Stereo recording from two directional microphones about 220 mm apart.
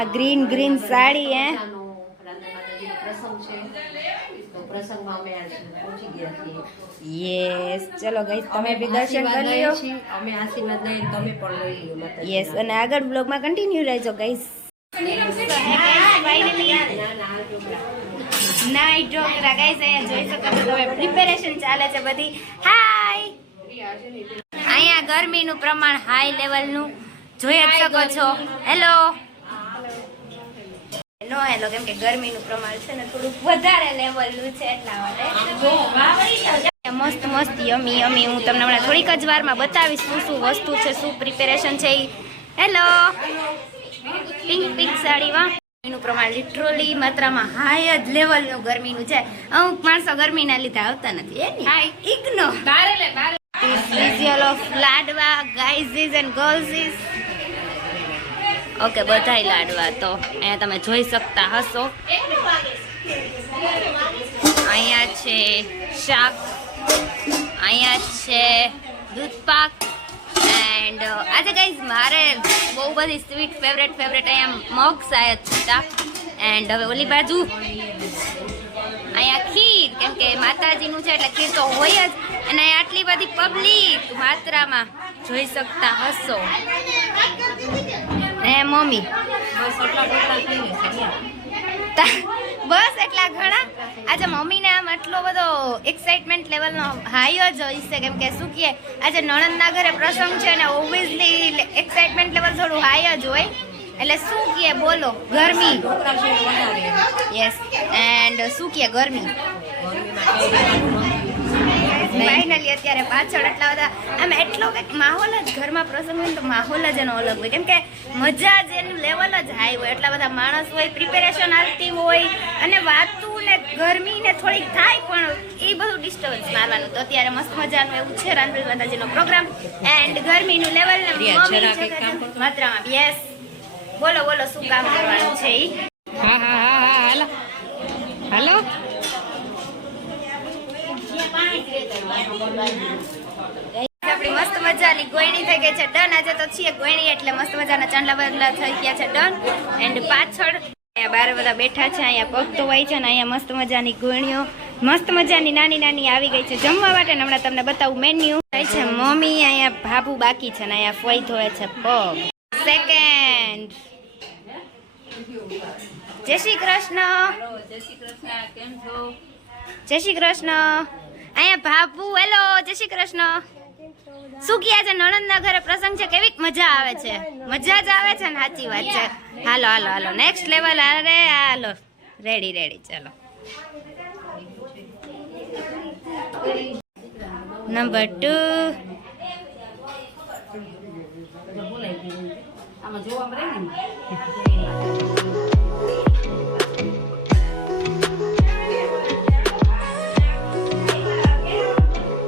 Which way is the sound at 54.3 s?
5° left (ahead or behind).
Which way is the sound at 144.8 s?
5° left (ahead or behind).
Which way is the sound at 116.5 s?
10° left (ahead or behind).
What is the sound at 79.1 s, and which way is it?
A woman's voice, 10° right (ahead or behind).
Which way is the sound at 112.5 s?
Centre (ahead or behind).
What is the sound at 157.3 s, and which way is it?
A woman's voice, 5° left (ahead or behind).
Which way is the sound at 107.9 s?
Centre (ahead or behind).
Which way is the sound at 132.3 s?
10° left (ahead or behind).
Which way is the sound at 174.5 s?
Centre (ahead or behind).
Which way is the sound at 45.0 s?
5° left (ahead or behind).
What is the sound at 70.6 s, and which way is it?
A woman's voice, 5° left (ahead or behind).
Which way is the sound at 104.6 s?
Centre (ahead or behind).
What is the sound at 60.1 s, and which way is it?
A woman's voice, 25° right (ahead or behind).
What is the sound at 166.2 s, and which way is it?
A woman's voice, 5° left (ahead or behind).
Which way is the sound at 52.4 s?
10° left (ahead or behind).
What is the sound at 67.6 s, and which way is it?
Music, centre (ahead or behind).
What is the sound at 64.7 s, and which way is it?
A woman's voice, 5° left (ahead or behind).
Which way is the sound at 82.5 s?
Centre (ahead or behind).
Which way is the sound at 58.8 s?
10° left (ahead or behind).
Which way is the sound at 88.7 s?
15° right (ahead or behind).